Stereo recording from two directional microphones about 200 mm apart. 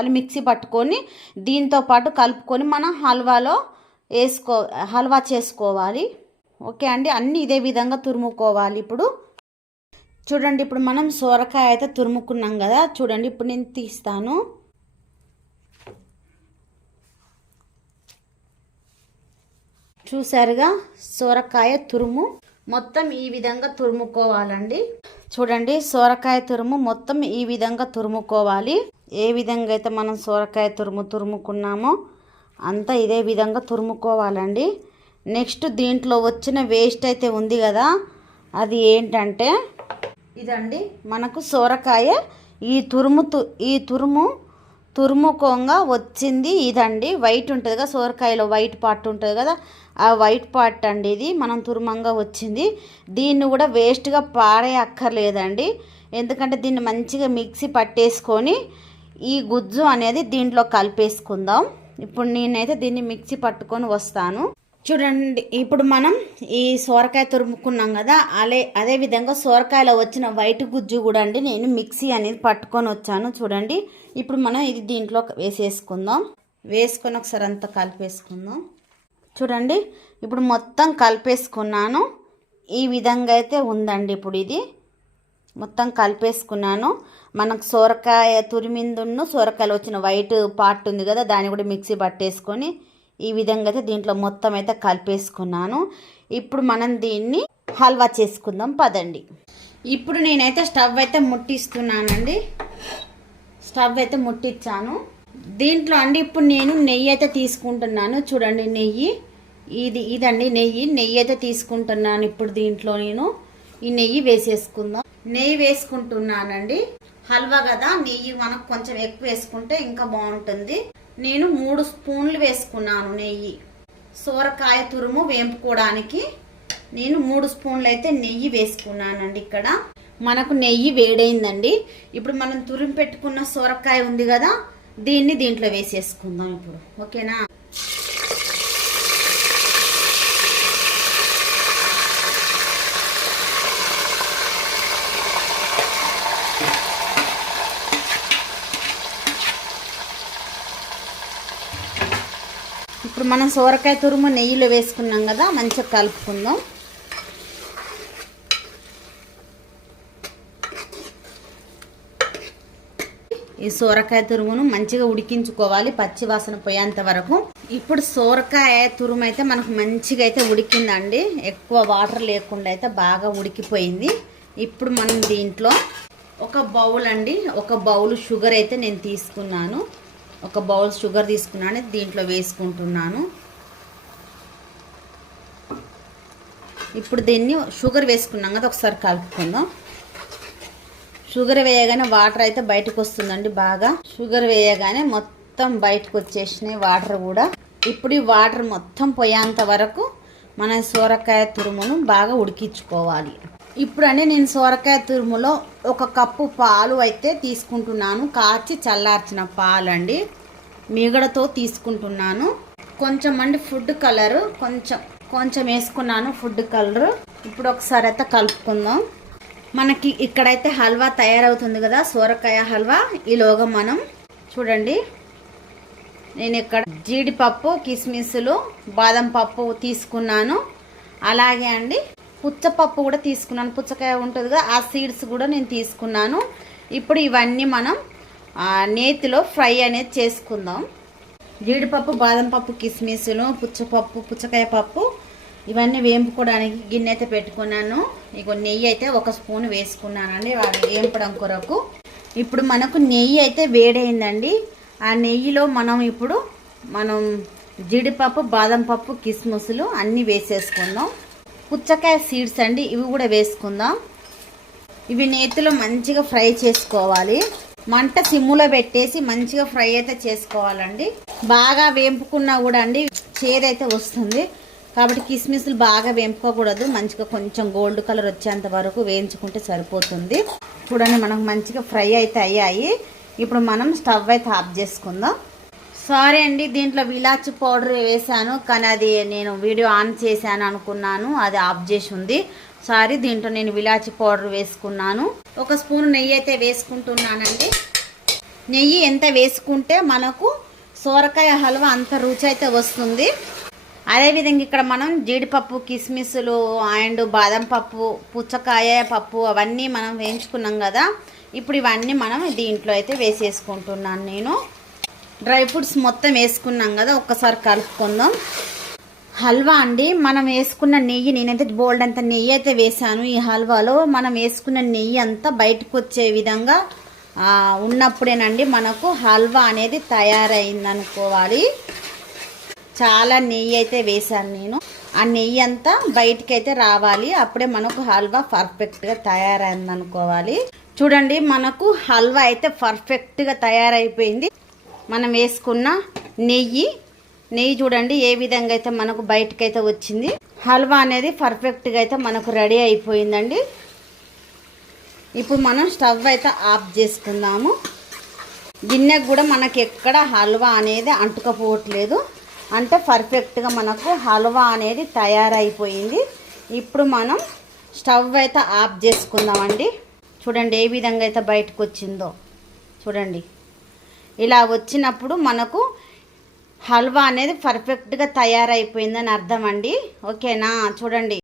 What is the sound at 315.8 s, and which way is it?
A woman's voice, 40° right (ahead or behind).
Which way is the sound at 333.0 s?
30° right (ahead or behind).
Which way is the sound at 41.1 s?
10° right (ahead or behind).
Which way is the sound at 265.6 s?
45° right (ahead or behind).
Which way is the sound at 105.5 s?
35° right (ahead or behind).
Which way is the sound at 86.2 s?
5° right (ahead or behind).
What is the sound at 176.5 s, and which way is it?
A woman's voice, 70° right (ahead or behind).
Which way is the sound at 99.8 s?
25° right (ahead or behind).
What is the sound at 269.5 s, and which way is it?
A woman's voice, 45° right (ahead or behind).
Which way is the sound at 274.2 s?
35° right (ahead or behind).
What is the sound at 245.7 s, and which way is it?
A woman's voice, 25° right (ahead or behind).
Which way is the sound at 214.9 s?
60° right (ahead or behind).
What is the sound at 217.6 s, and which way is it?
A woman's voice, 10° right (ahead or behind).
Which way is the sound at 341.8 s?
35° right (ahead or behind).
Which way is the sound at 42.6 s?
10° left (ahead or behind).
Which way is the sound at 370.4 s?
5° right (ahead or behind).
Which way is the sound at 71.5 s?
15° right (ahead or behind).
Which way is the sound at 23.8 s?
55° right (ahead or behind).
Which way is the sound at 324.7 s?
15° right (ahead or behind).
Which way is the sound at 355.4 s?
25° right (ahead or behind).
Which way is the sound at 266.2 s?
20° right (ahead or behind).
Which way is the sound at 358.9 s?
30° right (ahead or behind).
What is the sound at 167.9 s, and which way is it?
A woman's voice, 55° right (ahead or behind).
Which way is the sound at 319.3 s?
20° right (ahead or behind).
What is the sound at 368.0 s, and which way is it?
A woman's voice, 25° right (ahead or behind).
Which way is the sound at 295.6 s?
55° right (ahead or behind).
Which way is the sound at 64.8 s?
40° right (ahead or behind).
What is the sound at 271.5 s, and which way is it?
A woman's voice, 25° right (ahead or behind).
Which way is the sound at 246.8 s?
50° right (ahead or behind).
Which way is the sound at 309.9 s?
Centre (ahead or behind).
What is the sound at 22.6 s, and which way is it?
A woman's voice, 55° right (ahead or behind).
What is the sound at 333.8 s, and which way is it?
A woman's voice, 30° right (ahead or behind).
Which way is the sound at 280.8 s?
15° right (ahead or behind).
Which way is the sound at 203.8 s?
20° right (ahead or behind).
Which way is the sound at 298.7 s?
45° right (ahead or behind).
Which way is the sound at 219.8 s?
35° right (ahead or behind).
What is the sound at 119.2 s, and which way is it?
A woman's voice, 70° right (ahead or behind).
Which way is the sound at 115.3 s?
60° right (ahead or behind).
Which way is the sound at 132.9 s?
70° right (ahead or behind).